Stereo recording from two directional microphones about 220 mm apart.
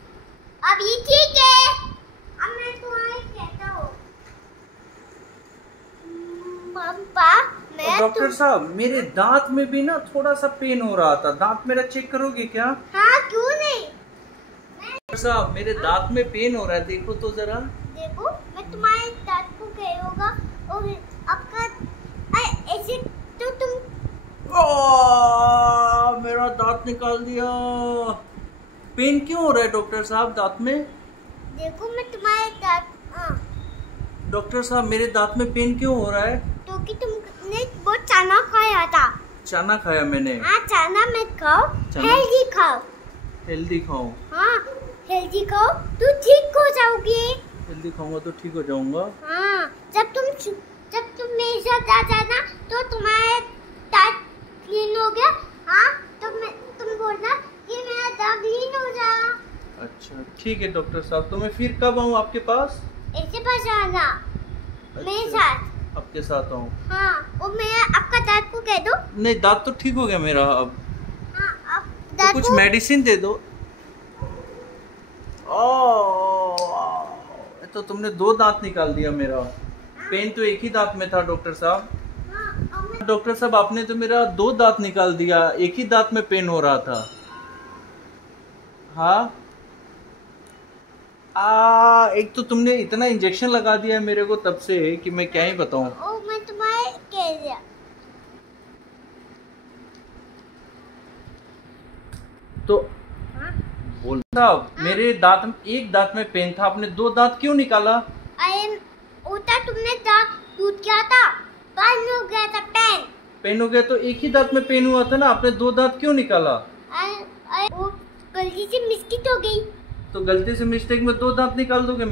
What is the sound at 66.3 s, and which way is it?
A man's voice, 20° left (ahead or behind).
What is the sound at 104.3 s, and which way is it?
A man's voice, 15° left (ahead or behind).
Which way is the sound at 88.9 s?
15° left (ahead or behind).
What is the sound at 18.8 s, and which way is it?
Child singing, 5° right (ahead or behind).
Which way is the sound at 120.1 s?
15° left (ahead or behind).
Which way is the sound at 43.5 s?
15° left (ahead or behind).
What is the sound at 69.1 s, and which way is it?
A man's voice, 20° left (ahead or behind).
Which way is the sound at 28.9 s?
15° left (ahead or behind).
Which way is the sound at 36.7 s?
Centre (ahead or behind).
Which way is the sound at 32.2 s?
Centre (ahead or behind).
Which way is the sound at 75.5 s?
20° left (ahead or behind).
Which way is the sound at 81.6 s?
15° left (ahead or behind).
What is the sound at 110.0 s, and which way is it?
Child singing, 10° right (ahead or behind).